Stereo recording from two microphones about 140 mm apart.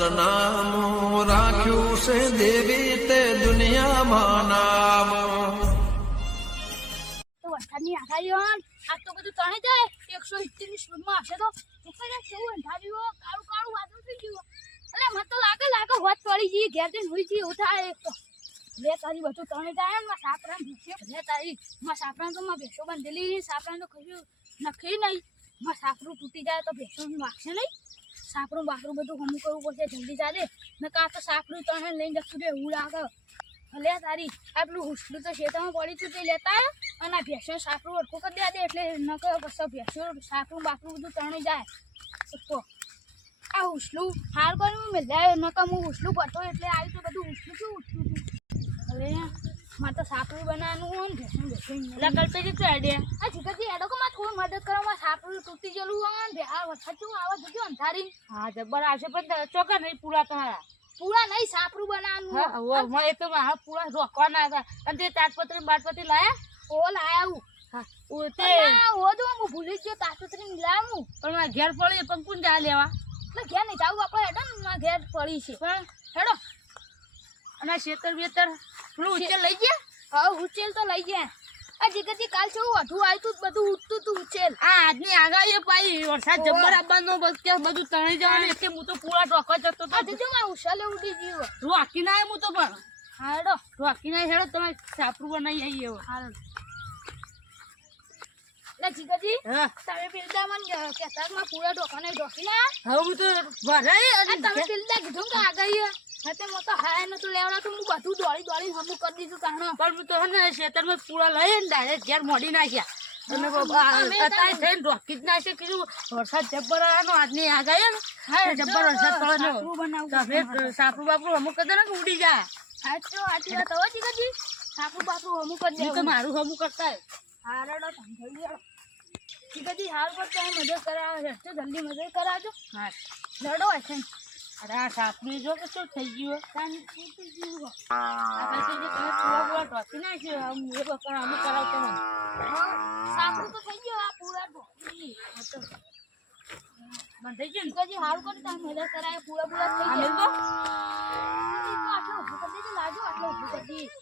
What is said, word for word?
નામ રાખ્યું છે દેવી તે દુનિયામાં નામ. તો વરસાદની આગાહીઓ આજ તો બધું તણે જાય એકસો સિત્તેર ની સ્પીડમાં હશે તો કેવું અંધાર્યું કાળું કાળું વાદળ થઈ ગયું. એટલે મને તો લાગે લાગે વાત પડી જઈએ ઘેર જઈને હોઈ જઈએ એવું થાય. એક તો લે તારી બધું તણે જાય ને સાપરાન ભૂસે લે તારી માં સાપરાન તો માં ભેંસો બાંધેલી સાપરાન તો કશું નખી નહીં. માં સાપરું તૂટી જાય તો ભેંસો વાગશે નહીં. સાપરું બાપરું બધું હમું કરવું પડશે જલ્દી ચાલે ને કાં તો સાપરું તણે લઈને જતું રે એવું લાગે. લે તારી આટલું હુસલું તો શેતામાં પડી તું તે લેતા અને આ ભેંસો સાપરું અડકું કરી દે દે એટલે ન કહો પછી ભેંસો સાપરું બાપરું બધું તણે જાય. તો આ હુસલું હાર કર્યું મેં લાવ્યો ન કહું હું હુસલું પડતો એટલે આવી તો બધું હુસલું શું ઉઠતું હતું. હવે મારે તો સાપરું બનાવવાનું હોય ને ભેંસો ભેંસો એટલે કલ્પેજી તો એડે આ જીગરજી એડો કે મારે થોડું મદદ કરવામાં સાપરું તૂટી ગયેલું હોય ને આ વરસાદ કેવું આવા જજો અંધારી. હા જબ્બર આવશે પણ ચોકા નહીં પૂરા તમારા પૂરા નહીં સાપરું બનાવવાનું. હા એ તો હા પૂરા રોકવાના હતા અને તે તાજપત્રી બાજપત્રી લાયા ઓ લાયા હા તે ઓદો હું ભૂલી ગયો તાજપત્રી મિલાવું પણ મારા ઘેર પડી પણ કોણ જા લેવા એટલે ઘેર નહીં જાવું આપણે હેડો ને મારા ઘેર પડી છે પણ હેડો. અને શેતર બેતર પેલું ઉચેલ લઈ ગયા. હા ઉચેલ તો લઈ ગયા. આ જીગરજી કાલ છે વધુ આવ્યું બધું ઉઠતું તું ઉચેલ. આ આજની આગાહી પાઈ વરસાદ જબ્બર આવવાનો બધું તણી જવાનું એટલે હું તો પૂરા ટોકો જતો હતો. આજે જો મારું ઉછાલે ઉડી ગયું રોકી ના હું તો પણ હા હેડો રોકી ના હેડો તમે સાપરું બનાવી આવીએ હવે. હા એટલે જીગરજી તમે પેલદા મને કેતામાં પૂરા ટોકાને ઢોકી ના હવે હું તો ભરાય અને તમે પેલદા કીધું કે આગાહી હા હું તો હાય નતું લેવડા તો હું બધું દોડી દોડી હમું કરી દીધું કારણ પણ હું તો હે ને ખેતરમાં પૂરા લઈને ડાયરેક્ટ ઘેર મોડી નાખ્યા અને અત્યારે થઈને રોકી જ નાખે કીધું વરસાદ જબ્બર આવવાનો આજની આગાહી ને હા જબ્બર વરસાદ પડવાનો તમે સાપરું બાપરું હમું કરી દે ને ઉડી જાય. સાચો સાચી વાત હવે જીગરજી સાપરું બાપરું હમું કરી દે તો મારું હમું કરતા હારડો સમજાવી જીગરજી હાલ પર તમે મદદ કરાવે છે જલ્દી મદદ કરાવજો. હા લડો છે અરે આ સાપરું જો કે શું થઈ ગયું તમે પૂરા પૂરા ટોકી નાખ્યો એ બકર અમુક કરાવતો સાપરું તો થઈ ગયો આ પૂરા ટોકી બંધ થઈ ગયું ને સારું કરી તમે મદદ કરાવે પૂરા પૂરા થઈ ગયો. આટલો ઉભું કરી દેજો લાજો આટલો ઉભું કરી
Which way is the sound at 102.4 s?
35° right (ahead or behind).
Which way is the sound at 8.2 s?
Centre (ahead or behind).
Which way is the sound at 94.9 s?
55° right (ahead or behind).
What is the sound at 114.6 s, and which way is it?
Speech, 75° right (ahead or behind).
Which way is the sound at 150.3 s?
30° left (ahead or behind).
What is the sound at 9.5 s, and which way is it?
Speech, 40° right (ahead or behind).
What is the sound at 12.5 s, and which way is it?
Speech, 5° right (ahead or behind).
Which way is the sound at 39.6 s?
Centre (ahead or behind).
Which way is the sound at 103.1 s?
70° right (ahead or behind).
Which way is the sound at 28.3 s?
Centre (ahead or behind).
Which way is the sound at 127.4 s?
25° right (ahead or behind).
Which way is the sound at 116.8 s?
90° right.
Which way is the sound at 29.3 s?
15° right (ahead or behind).